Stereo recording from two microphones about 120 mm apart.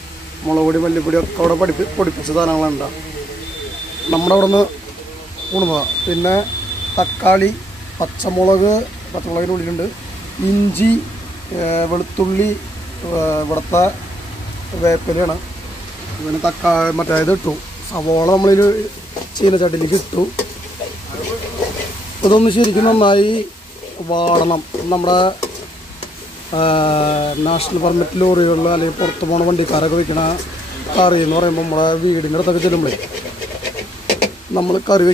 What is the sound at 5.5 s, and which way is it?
Speech, 10° left (ahead or behind).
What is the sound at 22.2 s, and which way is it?
Speech, 45° left (ahead or behind).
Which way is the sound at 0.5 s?
5° left (ahead or behind).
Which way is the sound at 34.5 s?
40° left (ahead or behind).